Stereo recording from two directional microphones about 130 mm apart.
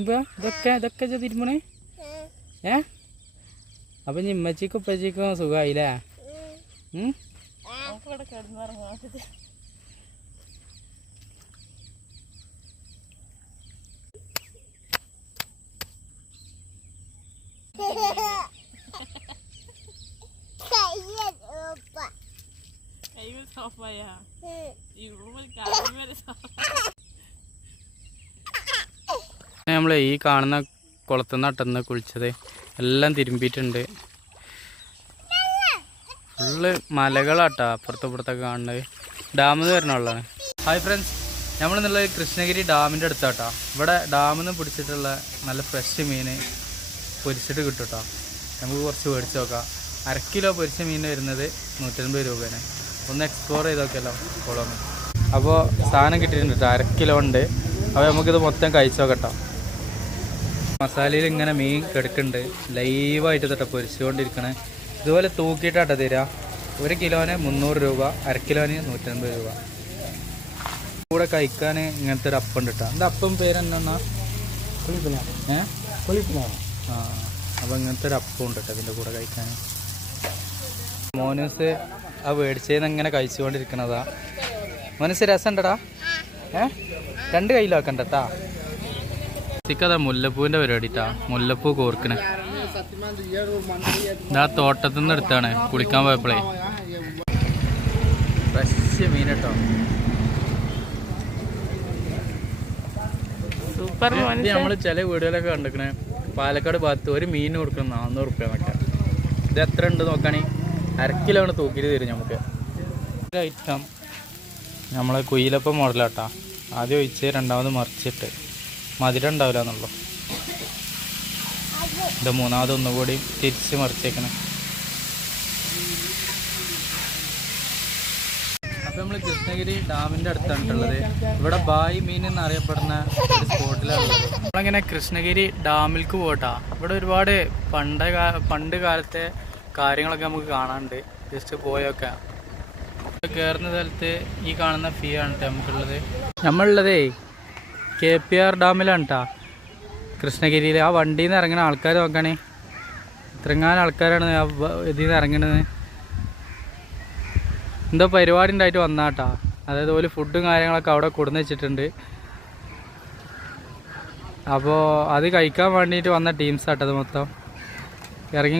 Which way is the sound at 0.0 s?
90° right.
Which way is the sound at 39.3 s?
5° right (ahead or behind).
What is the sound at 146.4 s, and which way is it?
Speech, 10° right (ahead or behind).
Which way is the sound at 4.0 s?
75° right (ahead or behind).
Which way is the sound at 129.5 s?
Centre (ahead or behind).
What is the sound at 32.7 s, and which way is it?
Speech, 5° left (ahead or behind).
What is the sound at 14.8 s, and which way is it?
Chop, 5° left (ahead or behind).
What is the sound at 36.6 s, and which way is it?
Speech, centre (ahead or behind).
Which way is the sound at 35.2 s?
55° right (ahead or behind).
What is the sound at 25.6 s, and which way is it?
Speech, 40° left (ahead or behind).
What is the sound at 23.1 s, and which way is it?
Snake, 45° right (ahead or behind).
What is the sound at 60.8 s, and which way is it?
Speech, 5° left (ahead or behind).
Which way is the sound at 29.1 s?
Centre (ahead or behind).